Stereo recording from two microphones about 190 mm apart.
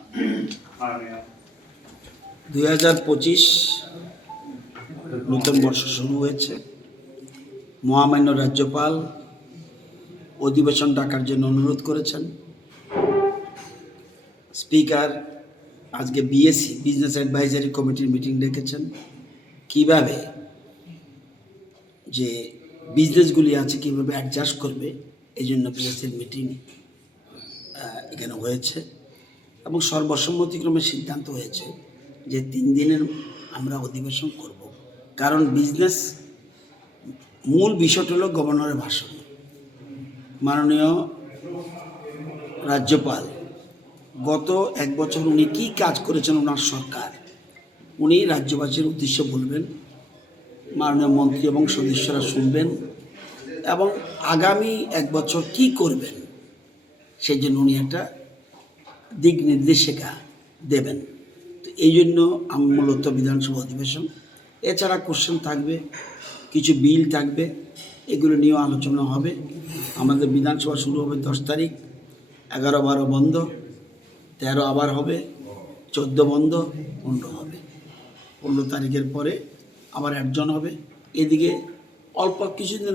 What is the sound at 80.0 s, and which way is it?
A man's voice, 15° left (ahead or behind).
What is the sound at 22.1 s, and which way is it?
A man's voice, 35° left (ahead or behind).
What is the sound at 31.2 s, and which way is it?
A man's voice, 35° left (ahead or behind).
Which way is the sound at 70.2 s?
35° left (ahead or behind).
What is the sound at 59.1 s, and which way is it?
A man's voice, 35° left (ahead or behind).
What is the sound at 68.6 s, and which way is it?
A man's voice, 35° left (ahead or behind).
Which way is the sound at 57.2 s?
30° left (ahead or behind).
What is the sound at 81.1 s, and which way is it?
A man's voice, 35° left (ahead or behind).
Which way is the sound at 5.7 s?
35° left (ahead or behind).